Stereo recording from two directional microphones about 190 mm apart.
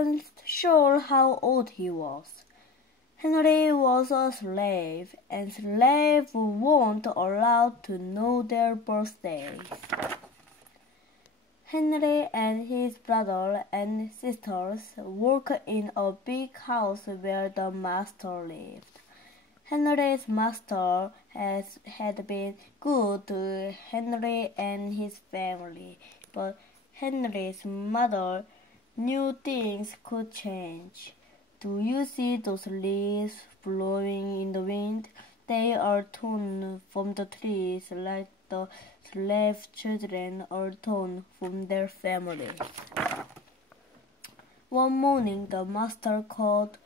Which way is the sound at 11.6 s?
50° left (ahead or behind).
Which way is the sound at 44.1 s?
50° left (ahead or behind).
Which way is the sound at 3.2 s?
55° left (ahead or behind).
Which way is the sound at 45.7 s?
50° left (ahead or behind).